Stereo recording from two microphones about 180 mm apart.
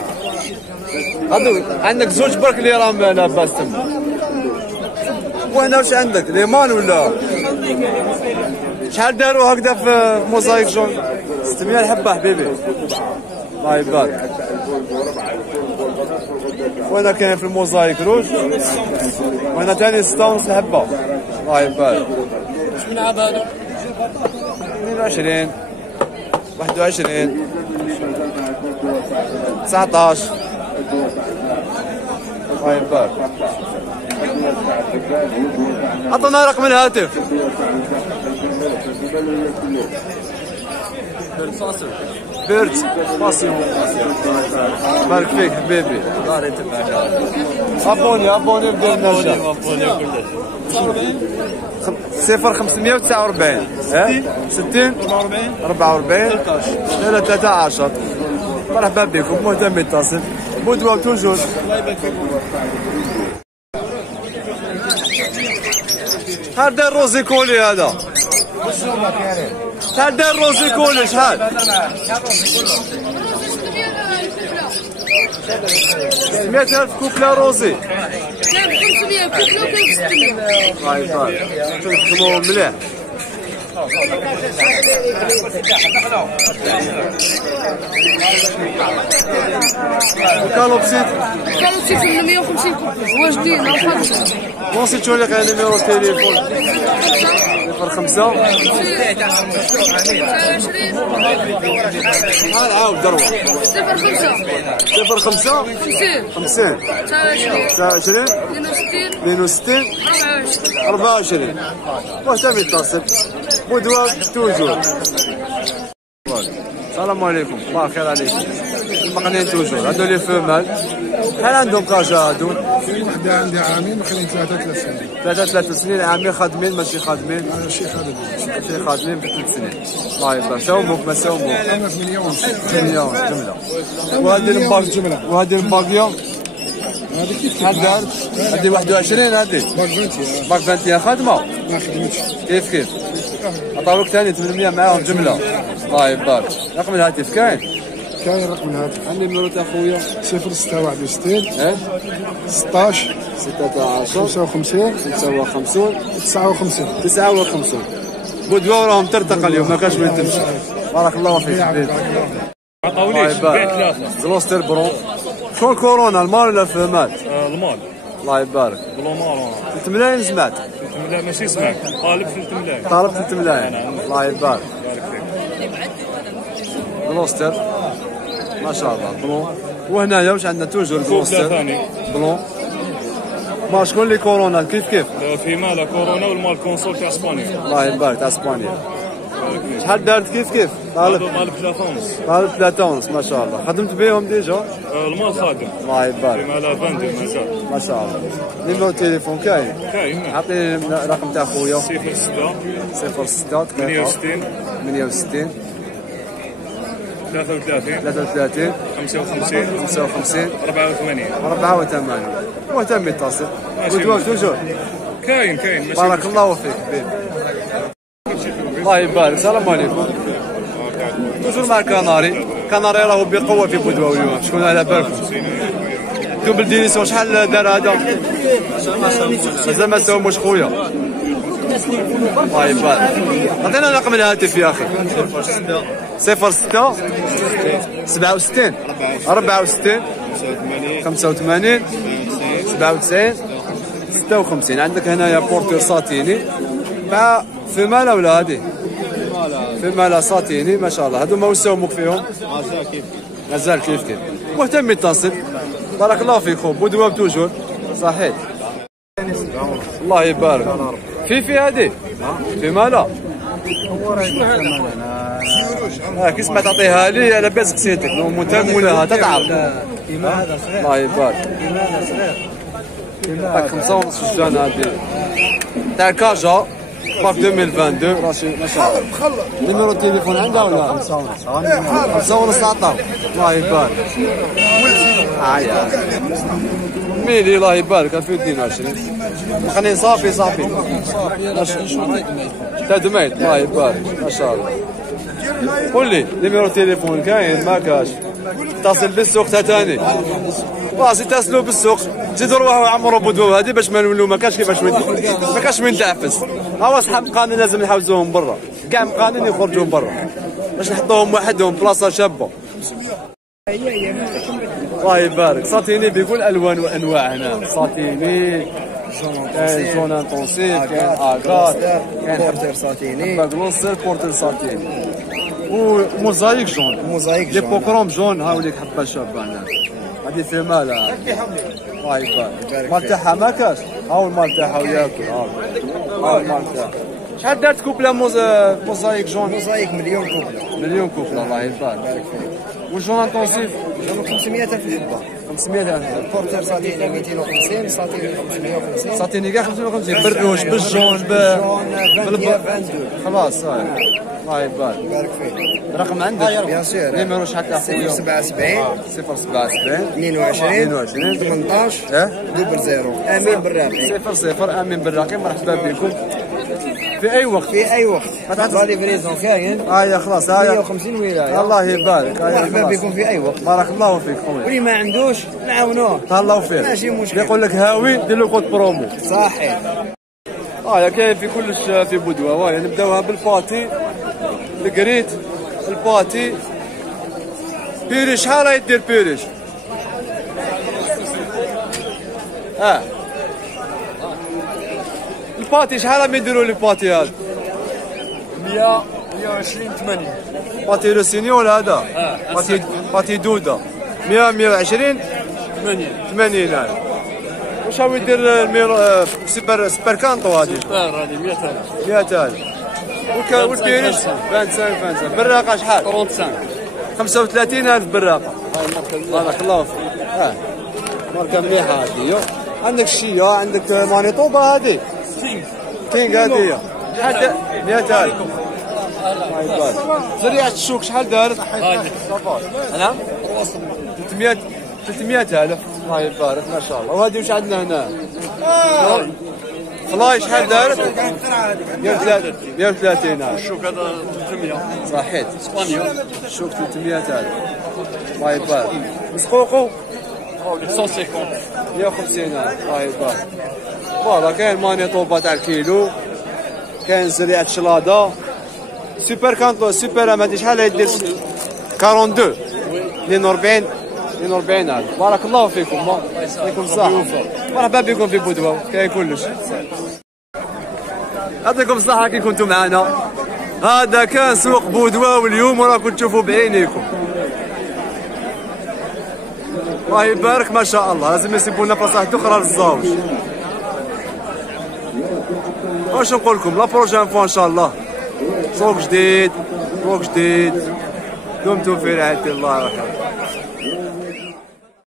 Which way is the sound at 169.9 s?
15° left (ahead or behind).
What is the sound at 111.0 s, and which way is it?
Speech, 30° left (ahead or behind).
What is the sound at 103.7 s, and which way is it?
Speech, 50° left (ahead or behind).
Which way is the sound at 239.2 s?
5° left (ahead or behind).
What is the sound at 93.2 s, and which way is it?
Speech, 25° left (ahead or behind).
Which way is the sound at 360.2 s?
50° right (ahead or behind).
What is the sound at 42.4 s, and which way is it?
A man's voice, centre (ahead or behind).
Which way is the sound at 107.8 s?
15° left (ahead or behind).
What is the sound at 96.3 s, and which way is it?
Speech, 25° left (ahead or behind).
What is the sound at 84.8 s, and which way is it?
Speech, 15° left (ahead or behind).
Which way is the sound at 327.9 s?
5° left (ahead or behind).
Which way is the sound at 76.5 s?
Centre (ahead or behind).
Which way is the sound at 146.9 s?
10° left (ahead or behind).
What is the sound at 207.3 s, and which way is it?
A man's voice, 50° left (ahead or behind).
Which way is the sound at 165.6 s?
15° left (ahead or behind).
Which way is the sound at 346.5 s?
35° right (ahead or behind).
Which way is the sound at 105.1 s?
20° left (ahead or behind).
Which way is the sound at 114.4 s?
15° left (ahead or behind).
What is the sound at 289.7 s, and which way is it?
Speech, centre (ahead or behind).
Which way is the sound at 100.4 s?
55° left (ahead or behind).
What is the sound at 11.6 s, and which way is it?
A man's voice, 15° right (ahead or behind).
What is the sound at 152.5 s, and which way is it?
A man's voice, centre (ahead or behind).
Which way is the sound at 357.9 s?
55° right (ahead or behind).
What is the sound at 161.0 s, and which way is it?
Speech, 20° left (ahead or behind).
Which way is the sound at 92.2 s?
35° left (ahead or behind).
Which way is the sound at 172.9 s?
15° left (ahead or behind).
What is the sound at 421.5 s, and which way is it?
Speech, 30° left (ahead or behind).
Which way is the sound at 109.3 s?
20° left (ahead or behind).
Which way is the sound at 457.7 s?
Centre (ahead or behind).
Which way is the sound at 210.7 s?
55° left (ahead or behind).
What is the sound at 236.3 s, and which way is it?
Speech, centre (ahead or behind).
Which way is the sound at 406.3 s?
Centre (ahead or behind).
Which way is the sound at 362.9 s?
50° right (ahead or behind).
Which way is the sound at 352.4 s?
30° right (ahead or behind).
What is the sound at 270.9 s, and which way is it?
A man's voice, centre (ahead or behind).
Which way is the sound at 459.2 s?
Centre (ahead or behind).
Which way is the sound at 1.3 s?
Centre (ahead or behind).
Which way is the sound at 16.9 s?
15° left (ahead or behind).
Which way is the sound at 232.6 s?
5° right (ahead or behind).